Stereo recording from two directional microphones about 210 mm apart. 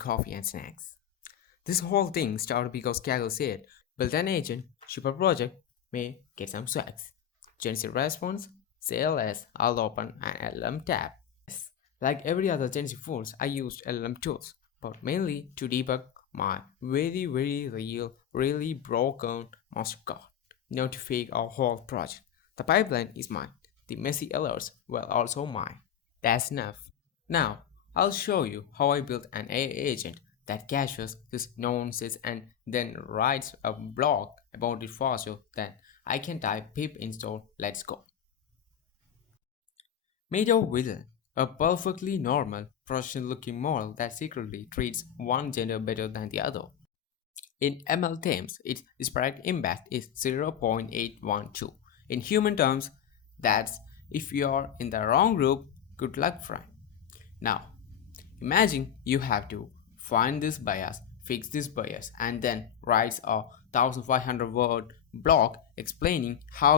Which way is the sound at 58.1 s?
40° left (ahead or behind).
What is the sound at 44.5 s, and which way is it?
Speech, 40° left (ahead or behind).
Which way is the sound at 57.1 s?
40° left (ahead or behind).